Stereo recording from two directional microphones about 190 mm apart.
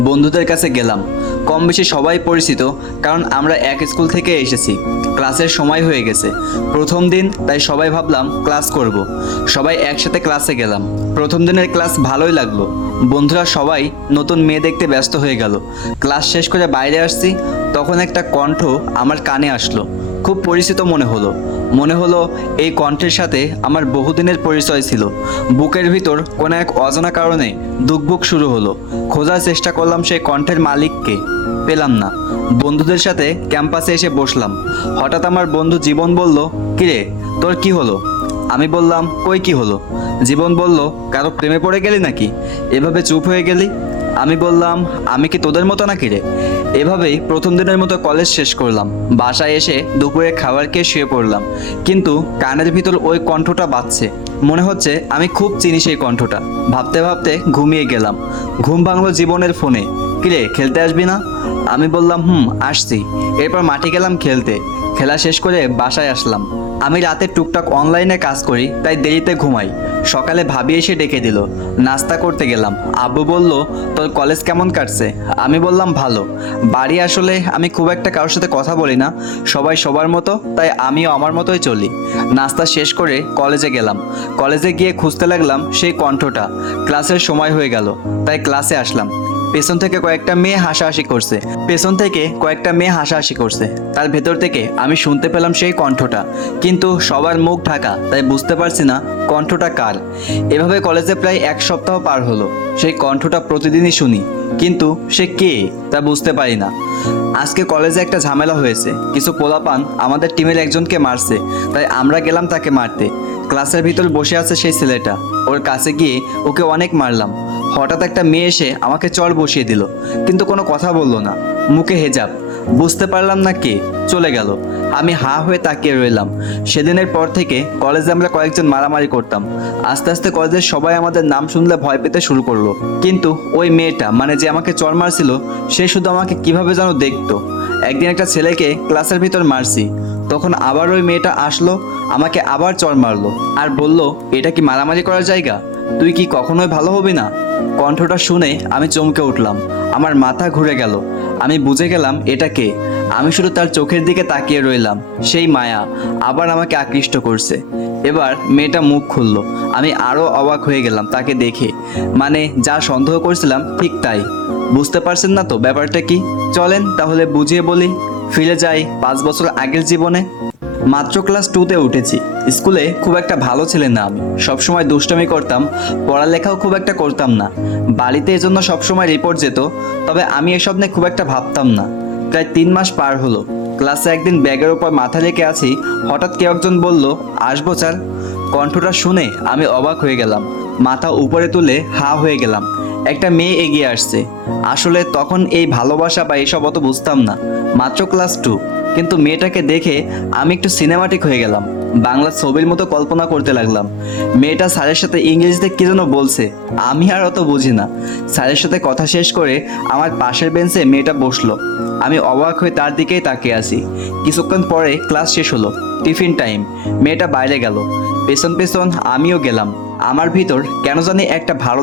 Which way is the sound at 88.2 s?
55° left (ahead or behind).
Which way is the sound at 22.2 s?
55° left (ahead or behind).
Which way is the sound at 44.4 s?
55° left (ahead or behind).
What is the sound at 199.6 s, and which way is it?
Speech, 50° left (ahead or behind).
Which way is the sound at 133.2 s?
50° left (ahead or behind).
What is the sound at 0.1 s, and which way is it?
Speech, 50° left (ahead or behind).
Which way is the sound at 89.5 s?
55° left (ahead or behind).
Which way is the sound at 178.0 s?
55° left (ahead or behind).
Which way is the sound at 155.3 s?
50° left (ahead or behind).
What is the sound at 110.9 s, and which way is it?
A man's voice, 50° left (ahead or behind).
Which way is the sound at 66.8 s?
55° left (ahead or behind).